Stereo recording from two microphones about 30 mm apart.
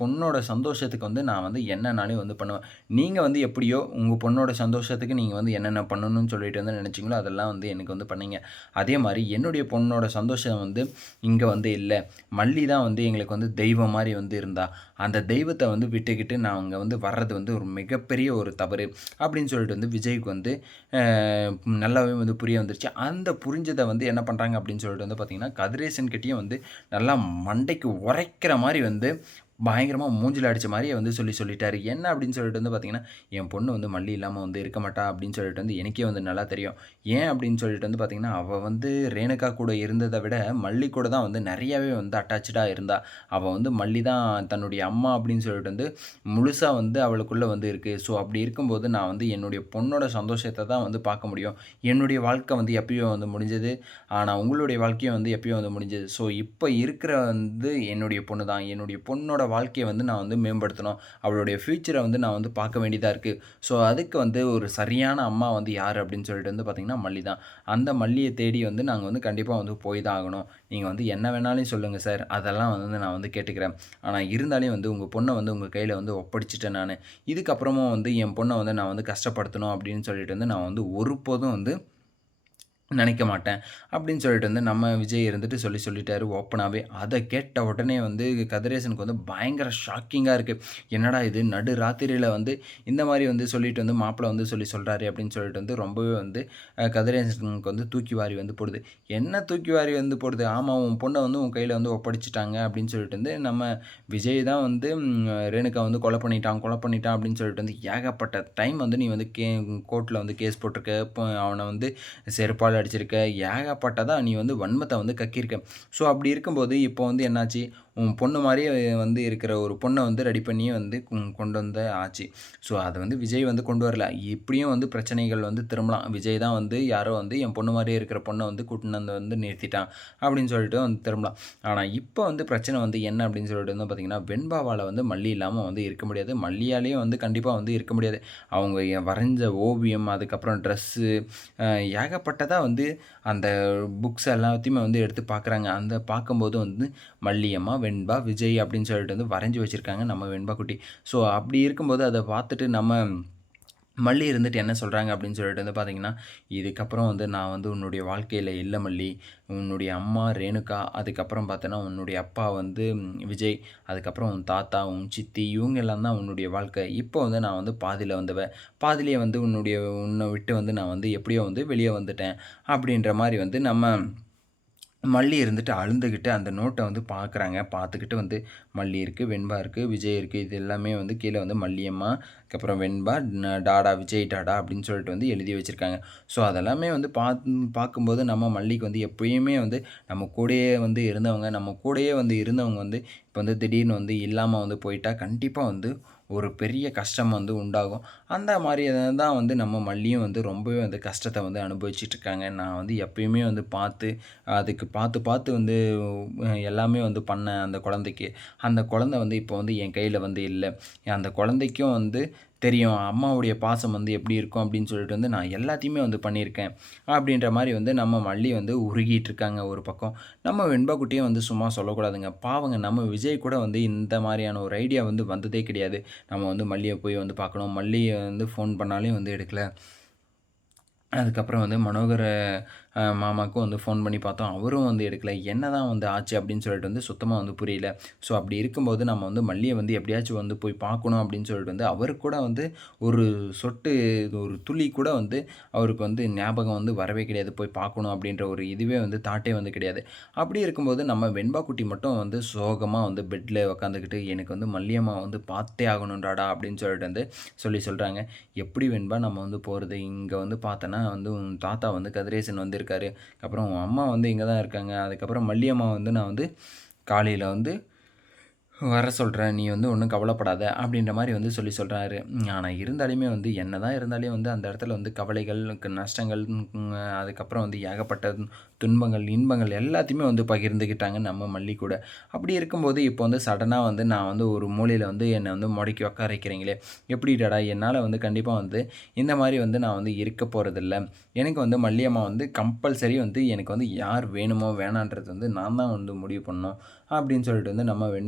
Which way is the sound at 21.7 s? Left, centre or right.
Centre.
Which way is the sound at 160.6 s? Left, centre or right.
Right.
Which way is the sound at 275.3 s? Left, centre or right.
Right.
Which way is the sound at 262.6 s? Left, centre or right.
Centre.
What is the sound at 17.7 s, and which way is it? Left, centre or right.
Speech, centre.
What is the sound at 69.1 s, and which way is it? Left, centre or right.
Speech, right.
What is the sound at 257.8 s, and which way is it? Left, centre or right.
Speech, right.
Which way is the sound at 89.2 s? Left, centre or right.
Right.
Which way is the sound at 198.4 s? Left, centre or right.
Right.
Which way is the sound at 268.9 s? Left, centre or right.
Right.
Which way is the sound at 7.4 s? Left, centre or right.
Right.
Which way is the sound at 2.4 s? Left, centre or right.
Right.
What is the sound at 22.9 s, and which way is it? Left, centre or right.
Speech, right.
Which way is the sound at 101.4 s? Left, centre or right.
Right.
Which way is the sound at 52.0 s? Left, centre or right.
Right.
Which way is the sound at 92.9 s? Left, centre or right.
Right.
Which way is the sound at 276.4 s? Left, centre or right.
Right.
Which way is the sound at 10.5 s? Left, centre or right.
Right.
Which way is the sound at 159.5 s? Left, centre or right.
Right.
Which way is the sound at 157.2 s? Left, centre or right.
Right.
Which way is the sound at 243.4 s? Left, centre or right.
Right.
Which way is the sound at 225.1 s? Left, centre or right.
Right.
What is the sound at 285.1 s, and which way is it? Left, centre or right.
Speech, right.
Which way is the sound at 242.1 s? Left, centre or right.
Centre.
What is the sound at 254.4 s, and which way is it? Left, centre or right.
Speech, right.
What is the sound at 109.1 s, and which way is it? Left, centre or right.
Speech, right.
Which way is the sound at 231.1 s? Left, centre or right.
Right.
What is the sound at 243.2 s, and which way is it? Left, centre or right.
Speech, right.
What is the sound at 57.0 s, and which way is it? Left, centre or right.
Speech, right.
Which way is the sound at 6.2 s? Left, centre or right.
Right.